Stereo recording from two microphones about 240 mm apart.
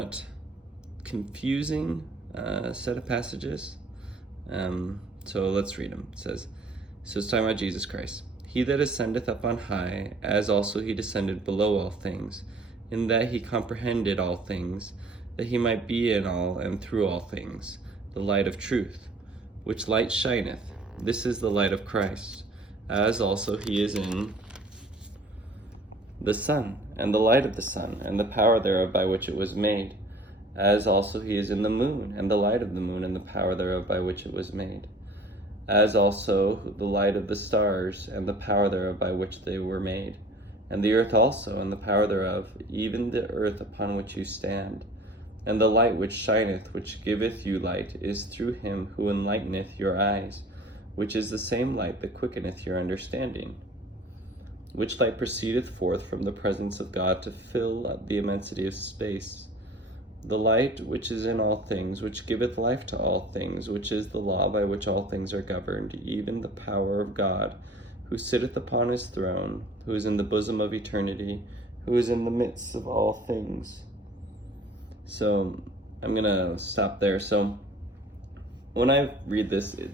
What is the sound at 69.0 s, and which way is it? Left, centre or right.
Speech, right.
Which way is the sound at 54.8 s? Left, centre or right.
Right.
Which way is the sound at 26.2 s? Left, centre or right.
Centre.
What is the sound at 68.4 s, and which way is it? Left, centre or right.
Speech, right.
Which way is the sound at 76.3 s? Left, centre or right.
Right.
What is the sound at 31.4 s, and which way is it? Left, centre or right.
Speech, right.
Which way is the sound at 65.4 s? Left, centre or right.
Right.